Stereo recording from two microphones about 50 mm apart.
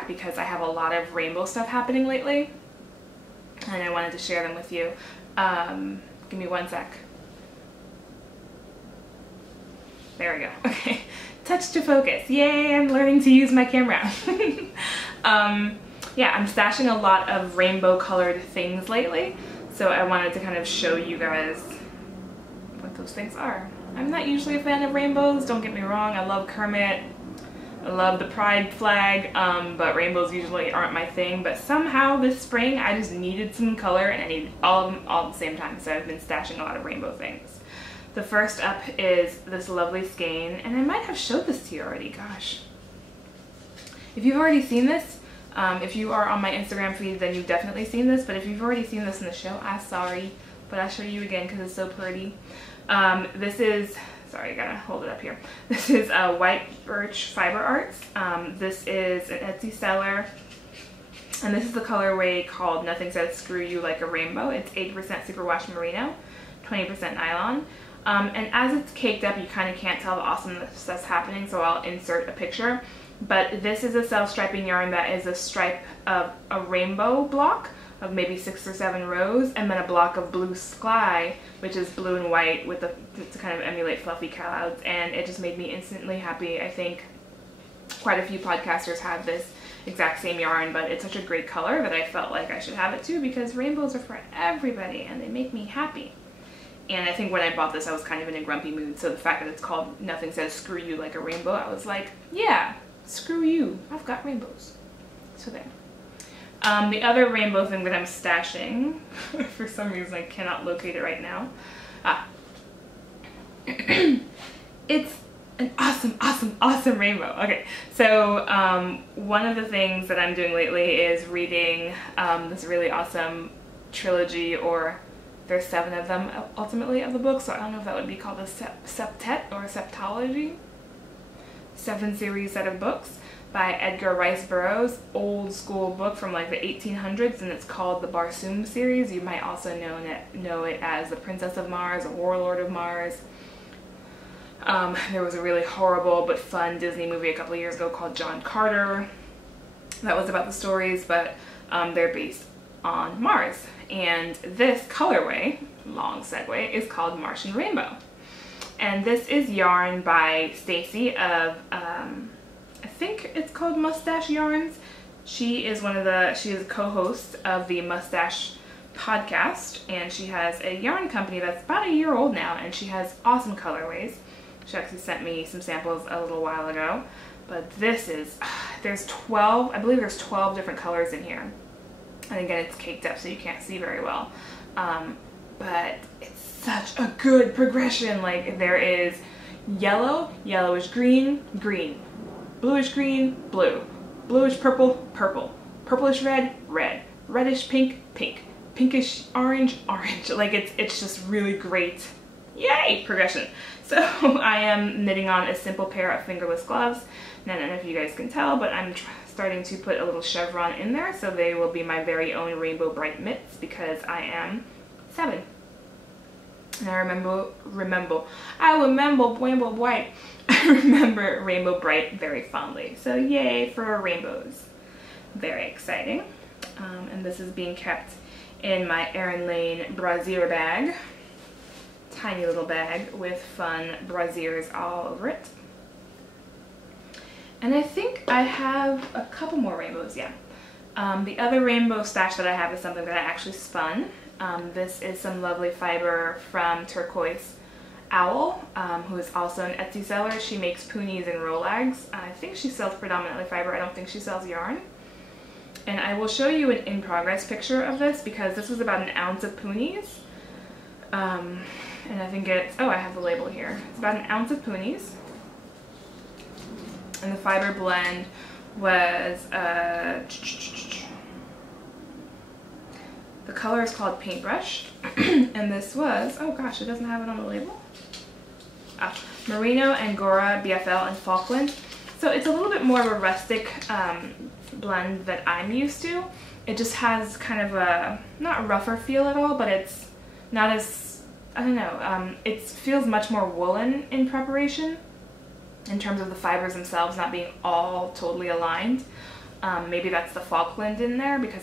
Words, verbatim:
because I have a lot of rainbow stuff happening lately and I wanted to share them with you. Um, give me one sec. There we go. Okay. Touch to focus. Yay, I'm learning to use my camera. um, yeah, I'm stashing a lot of rainbow colored things lately, so I wanted to kind of show you guys what those things are. I'm not usually a fan of rainbows, don't get me wrong. I love Kermit. I love the pride flag, um, but rainbows usually aren't my thing. But somehow this spring I just needed some color and I needed all of them all at the same time, so I've been stashing a lot of rainbow things. The first up is this lovely skein, and I might have showed this to you already, gosh. If you've already seen this, um, if you are on my Instagram feed, then you've definitely seen this, but if you've already seen this in the show, I'm sorry, but I'll show you again because it's so pretty. Um, this is, sorry, I gotta hold it up here. This is uh, White Birch Fiber Arts. Um, this is an Etsy seller, and this is the colorway called Nothing Says Screw You Like a Rainbow. It's eighty percent superwash merino, twenty percent nylon. Um, and as it's caked up, you kind of can't tell the awesomeness that's happening, so I'll insert a picture. But this is a self-striping yarn that is a stripe of a rainbow block of maybe six or seven rows, and then a block of blue sky, which is blue and white with the, to kind of emulate fluffy clouds, and it just made me instantly happy. I think quite a few podcasters have this exact same yarn, but it's such a great color that I felt like I should have it too, because rainbows are for everybody and they make me happy. And I think when I bought this, I was kind of in a grumpy mood, so the fact that it's called Nothing Says Screw You Like a Rainbow, I was like, yeah, screw you, I've got rainbows. So there. Um, the other rainbow thing that I'm stashing, for some reason I cannot locate it right now, ah. It's an awesome, awesome, awesome rainbow. Okay, so um, one of the things that I'm doing lately is reading um, this really awesome trilogy, or there's seven of them ultimately of the book, so I don't know if that would be called a sept septet or a septology. Seven series set of books by Edgar Rice Burroughs, old school book from like the eighteen hundreds, and it's called the Barsoom series. You might also know it, know it as The Princess of Mars, or Warlord of Mars. Um, there was a really horrible but fun Disney movie a couple of years ago called John Carter. That was about the stories, but um, they're based on Mars. And this colorway, long segue, is called Martian Rainbow. And this is yarn by Stacy of um, I think it's called Mustache Yarns. She is one of the, she is co-host of the Mustache podcast, and she has a yarn company that's about a year old now, and she has awesome colorways. She actually sent me some samples a little while ago, but this is, there's twelve, I believe there's twelve different colors in here. And again, it's caked up so you can't see very well. Um, but it's such a good progression. Like, there is yellow, yellowish green, green, bluish green, blue, bluish purple, purple, purplish red, red, reddish pink, pink, pinkish orange, orange. Like, it's, it's just really great. Yay! Progression. So I am knitting on a simple pair of fingerless gloves. And I don't know if you guys can tell, but I'm starting to put a little chevron in there, so they will be my very own Rainbow Brite mitts because I am seven. And I remember, remember, I remember Rainbow Brite. I remember Rainbow Brite very fondly. So yay for rainbows. Very exciting. Um, and this is being kept in my Erin Lane brassiere bag. Tiny little bag with fun brassieres all over it. And I think I have a couple more rainbows, yeah. Um, the other rainbow stash that I have is something that I actually spun. Um, this is some lovely fiber from Turquoise Owl, um, who is also an Etsy seller. She makes poonies and rolags. I think she sells predominantly fiber. I don't think she sells yarn. And I will show you an in-progress picture of this because this was about an ounce of poonies. Um, and I think it's, oh, I have the label here. It's about an ounce of poonies. And the fiber blend was, uh, the color is called Paintbrush. And this was, oh gosh, it doesn't have it on the label. Ah, Merino, Angora, B F L, and Falkland. So it's a little bit more of a rustic um, blend that I'm used to. It just has kind of a, not a rougher feel at all, but it's not as, I don't know, um, it feels much more woolen in preparation in terms of the fibers themselves not being all totally aligned. Um, maybe that's the Falkland in there because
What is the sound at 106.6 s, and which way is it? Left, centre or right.
A woman's voice, centre.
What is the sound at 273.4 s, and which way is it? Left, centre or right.
Speech, centre.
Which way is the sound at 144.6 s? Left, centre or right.
Centre.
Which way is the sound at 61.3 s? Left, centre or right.
Centre.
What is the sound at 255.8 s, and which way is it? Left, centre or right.
Speech, centre.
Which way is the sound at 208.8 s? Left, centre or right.
Centre.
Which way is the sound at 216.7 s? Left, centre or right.
Centre.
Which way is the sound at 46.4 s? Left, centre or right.
Centre.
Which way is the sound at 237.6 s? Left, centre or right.
Centre.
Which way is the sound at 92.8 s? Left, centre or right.
Centre.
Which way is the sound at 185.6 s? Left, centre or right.
Centre.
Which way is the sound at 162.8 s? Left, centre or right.
Centre.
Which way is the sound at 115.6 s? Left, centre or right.
Centre.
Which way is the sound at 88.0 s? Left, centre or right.
Centre.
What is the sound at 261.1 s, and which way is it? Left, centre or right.
Speech, centre.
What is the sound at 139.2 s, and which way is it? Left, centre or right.
A woman's voice, centre.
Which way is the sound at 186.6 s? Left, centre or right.
Centre.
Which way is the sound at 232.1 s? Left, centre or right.
Centre.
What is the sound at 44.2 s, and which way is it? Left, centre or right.
A woman's voice, centre.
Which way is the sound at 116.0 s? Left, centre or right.
Centre.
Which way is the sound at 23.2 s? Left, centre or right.
Centre.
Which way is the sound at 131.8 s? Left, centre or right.
Centre.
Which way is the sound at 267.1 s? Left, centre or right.
Centre.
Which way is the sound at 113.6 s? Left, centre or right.
Centre.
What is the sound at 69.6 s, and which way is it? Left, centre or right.
A woman's voice, centre.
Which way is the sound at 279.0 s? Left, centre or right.
Centre.